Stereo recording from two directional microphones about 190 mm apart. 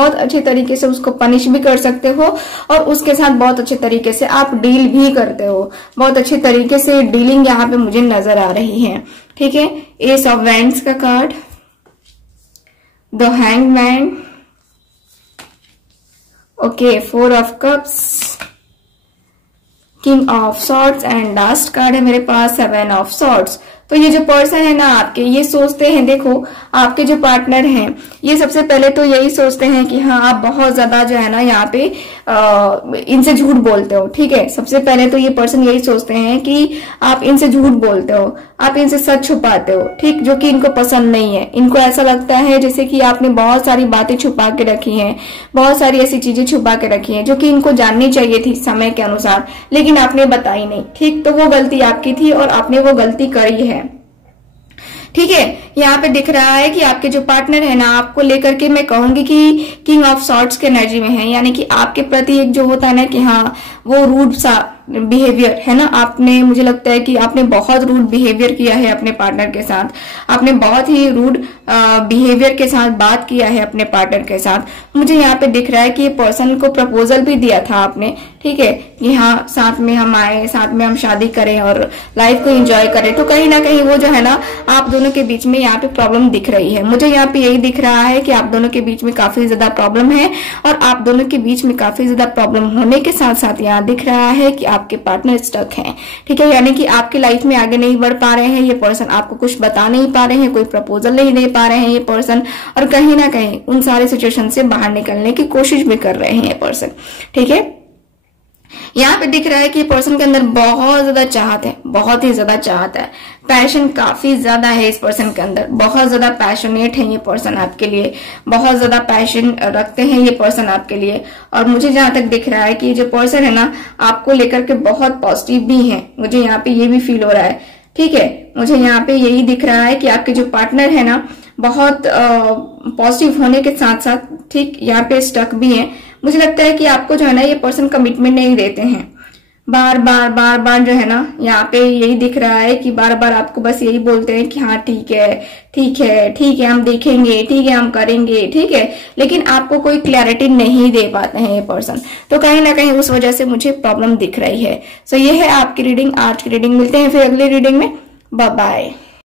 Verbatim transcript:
बहुत अच्छे तरीके से उसको पनिश भी कर सकते हो और उसके साथ बहुत अच्छे तरीके से आप डील भी करते हो। बहुत अच्छे तरीके से डीलिंग यहाँ पे मुझे नजर आ रही है। ठीक है, एस ऑफ वैंड्स का card, the hangman, okay, four of cups, king of swords and last card है मेरे पास सेवन ऑफ सॉर्ड्स। तो ये जो पर्सन है ना आपके, ये सोचते हैं, देखो आपके जो पार्टनर हैं ये सबसे पहले तो यही सोचते हैं कि हाँ आप बहुत ज्यादा जो है ना यहाँ पे आ, इनसे झूठ बोलते हो। ठीक है, सबसे पहले तो ये पर्सन यही सोचते हैं कि आप इनसे झूठ बोलते हो, आप इनसे सच छुपाते हो। ठीक, जो कि इनको पसंद नहीं है। इनको ऐसा लगता है जैसे कि आपने बहुत सारी बातें छुपा के रखी हैं, बहुत सारी ऐसी चीजें छुपा के रखी हैं जो कि इनको जाननी चाहिए थी समय के अनुसार, लेकिन आपने बताई नहीं। ठीक, तो वो गलती आपकी थी और आपने वो गलती करी है। ठीक है, यहाँ पे दिख रहा है कि आपके जो पार्टनर है ना आपको लेकर के मैं कहूंगी कि किंग ऑफ सॉर्ड्स के एनर्जी में है, यानी कि आपके प्रति एक जो होता है ना कि हाँ वो रूड सा बिहेवियर है ना, आपने, मुझे लगता है कि आपने बहुत रूड बिहेवियर किया है अपने पार्टनर के साथ, आपने बहुत ही रूड बिहेवियर के साथ बात किया है अपने पार्टनर के साथ। मुझे यहाँ पे दिख रहा है कि ये पर्सन को प्रपोजल भी दिया था आपने। ठीक है, कि हाँ साथ में हम आए, साथ में हम शादी करें और लाइफ को एंजॉय करें। तो कहीं ना कहीं वो जो है ना आप दोनों के बीच में यहाँ पे प्रॉब्लम दिख रही है। मुझे यहाँ पे यही दिख रहा है कि आप दोनों के बीच में काफी ज्यादा प्रॉब्लम है और आप दोनों के बीच में काफी ज्यादा प्रॉब्लम होने के साथ साथ यहाँ दिख रहा है कि आपके पार्टनर स्टक हैं। ठीक है, यानी कि आपकी लाइफ में आगे नहीं बढ़ पा रहे हैं ये पर्सन, आपको कुछ बता नहीं पा रहे हैं, कोई प्रपोजल नहीं दे पा रहे हैं ये पर्सन, और कहीं ना कहीं उन सारे सिचुएशन से बाहर निकलने की कोशिश भी कर रहे हैं ये पर्सन। ठीक है, यहाँ पे दिख रहा है कि पर्सन के अंदर बहुत ज्यादा चाहत है, बहुत ही ज्यादा चाहत है, पैशन काफी ज्यादा है इस पर्सन के अंदर, बहुत ज्यादा पैशनेट है ये पर्सन आपके लिए, बहुत ज्यादा पैशन रखते हैं ये पर्सन आपके लिए। और मुझे जहां तक दिख रहा है कि ये जो पर्सन है ना आपको लेकर के बहुत पॉजिटिव भी है, मुझे यहाँ पे ये भी फील हो रहा है। ठीक है, मुझे यहाँ पे यही दिख रहा है कि आपके जो पार्टनर है ना बहुत पॉजिटिव होने के साथ साथ ठीक यहाँ पे स्टक भी है। मुझे लगता है कि आपको जो है ना ये पर्सन कमिटमेंट नहीं देते हैं, बार बार बार बार जो है ना यहाँ पे यही दिख रहा है कि बार बार आपको बस यही बोलते हैं कि हाँ ठीक है ठीक है ठीक है हम देखेंगे, ठीक है हम करेंगे, ठीक है, लेकिन आपको कोई क्लैरिटी नहीं दे पाते हैं ये पर्सन। तो कहीं ना कहीं उस वजह से मुझे प्रॉब्लम दिख रही है। सो ये है आपकी रीडिंग, आज की रीडिंग। मिलते हैं फिर अगली रीडिंग में, बाय बाय।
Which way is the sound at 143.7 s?
45° left (ahead or behind).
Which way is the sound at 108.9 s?
50° left (ahead or behind).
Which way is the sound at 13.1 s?
45° left (ahead or behind).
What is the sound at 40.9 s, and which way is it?
A woman's voice, 35° left (ahead or behind).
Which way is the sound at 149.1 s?
45° left (ahead or behind).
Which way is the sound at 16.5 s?
30° left (ahead or behind).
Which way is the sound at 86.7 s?
45° left (ahead or behind).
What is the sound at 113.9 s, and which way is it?
Speech, 55° left (ahead or behind).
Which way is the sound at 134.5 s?
45° left (ahead or behind).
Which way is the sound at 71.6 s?
45° left (ahead or behind).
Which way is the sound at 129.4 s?
45° left (ahead or behind).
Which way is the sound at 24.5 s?
40° left (ahead or behind).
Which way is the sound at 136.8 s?
45° left (ahead or behind).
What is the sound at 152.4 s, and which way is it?
A woman's voice, 40° left (ahead or behind).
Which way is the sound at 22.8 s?
40° left (ahead or behind).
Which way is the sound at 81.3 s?
40° left (ahead or behind).